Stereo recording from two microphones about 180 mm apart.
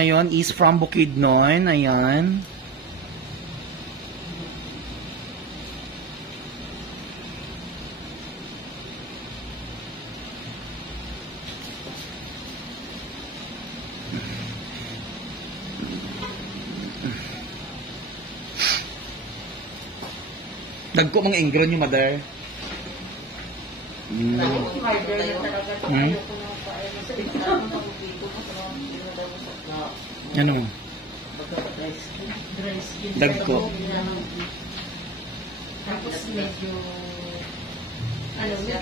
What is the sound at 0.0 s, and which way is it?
Speech, 65° right (ahead or behind).